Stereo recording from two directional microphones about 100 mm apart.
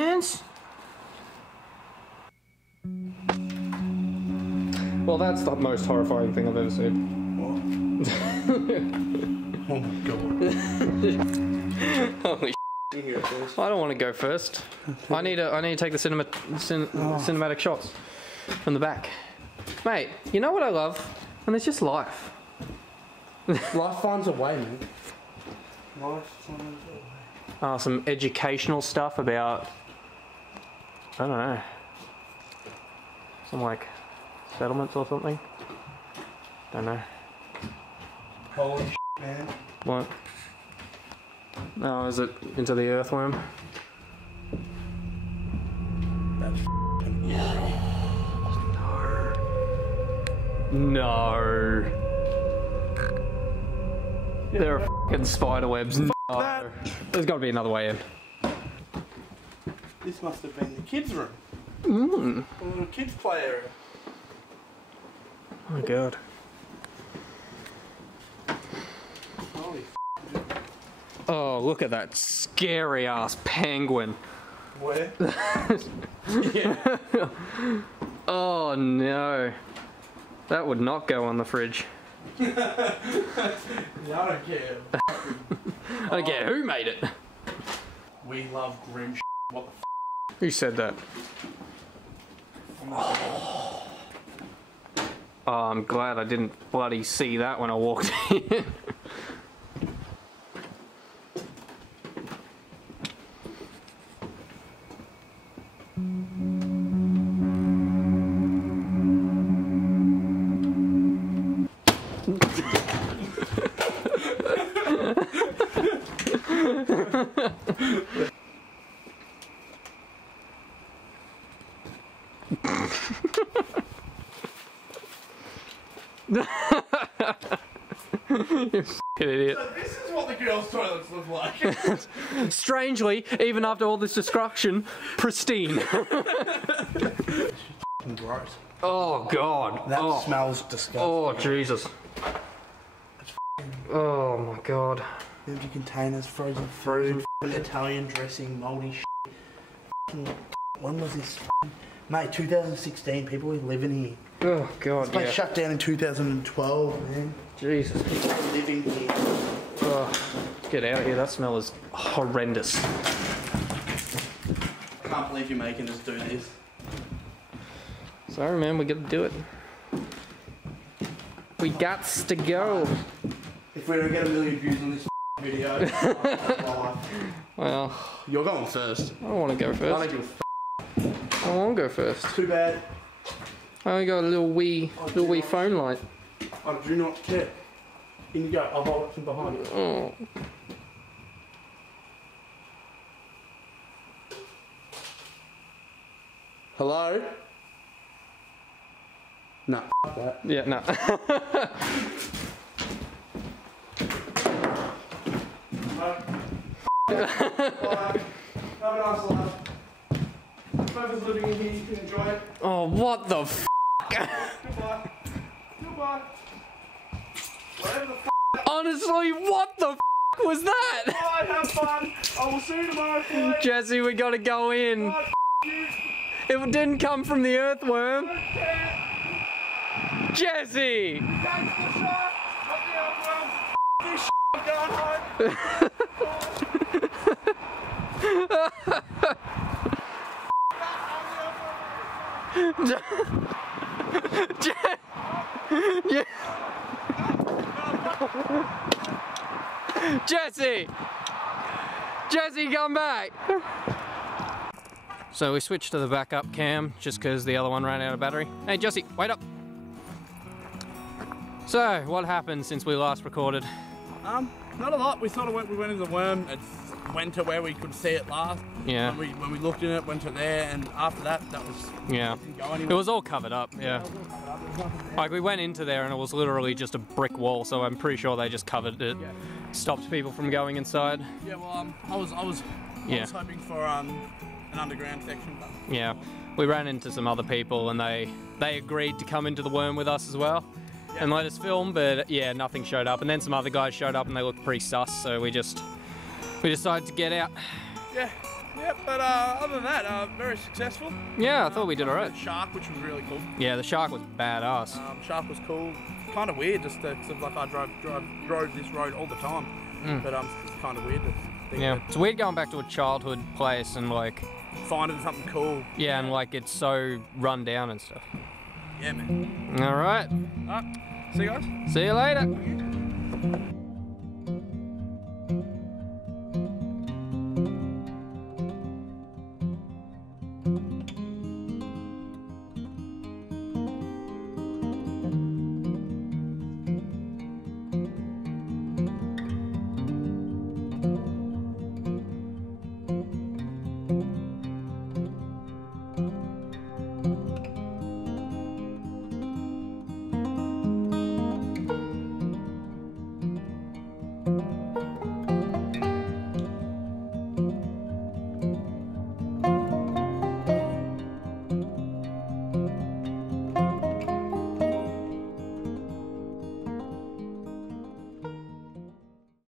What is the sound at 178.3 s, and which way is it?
A man's voice, 40° right (ahead or behind).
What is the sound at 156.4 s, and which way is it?
Speech, 40° left (ahead or behind).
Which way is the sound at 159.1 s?
15° left (ahead or behind).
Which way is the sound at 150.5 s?
20° right (ahead or behind).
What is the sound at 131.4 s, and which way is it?
A man's voice, 5° left (ahead or behind).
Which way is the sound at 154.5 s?
Centre (ahead or behind).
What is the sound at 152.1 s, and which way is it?
Speech, 15° right (ahead or behind).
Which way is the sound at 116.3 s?
15° left (ahead or behind).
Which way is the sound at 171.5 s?
Centre (ahead or behind).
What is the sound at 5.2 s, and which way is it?
Speech, 50° left (ahead or behind).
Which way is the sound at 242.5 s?
10° right (ahead or behind).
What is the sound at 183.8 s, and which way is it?
A man's voice, 5° left (ahead or behind).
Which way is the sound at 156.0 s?
15° left (ahead or behind).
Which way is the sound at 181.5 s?
5° left (ahead or behind).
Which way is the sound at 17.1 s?
15° right (ahead or behind).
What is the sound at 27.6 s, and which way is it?
Speech, 5° left (ahead or behind).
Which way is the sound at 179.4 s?
Centre (ahead or behind).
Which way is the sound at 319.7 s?
Centre (ahead or behind).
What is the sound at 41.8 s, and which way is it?
Speech, 40° left (ahead or behind).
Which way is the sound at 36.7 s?
10° left (ahead or behind).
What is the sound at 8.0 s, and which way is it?
Speech, 55° left (ahead or behind).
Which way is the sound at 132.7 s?
Centre (ahead or behind).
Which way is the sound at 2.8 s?
Centre (ahead or behind).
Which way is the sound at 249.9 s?
Centre (ahead or behind).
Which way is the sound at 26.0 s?
15° left (ahead or behind).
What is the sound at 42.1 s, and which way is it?
Speech, 25° left (ahead or behind).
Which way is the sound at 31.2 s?
20° left (ahead or behind).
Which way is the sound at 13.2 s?
10° left (ahead or behind).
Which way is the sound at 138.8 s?
5° right (ahead or behind).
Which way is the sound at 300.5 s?
Centre (ahead or behind).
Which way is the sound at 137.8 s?
5° right (ahead or behind).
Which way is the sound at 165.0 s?
Centre (ahead or behind).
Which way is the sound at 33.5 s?
15° left (ahead or behind).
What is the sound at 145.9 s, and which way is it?
Speech, 25° right (ahead or behind).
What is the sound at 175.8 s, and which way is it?
A man's voice, centre (ahead or behind).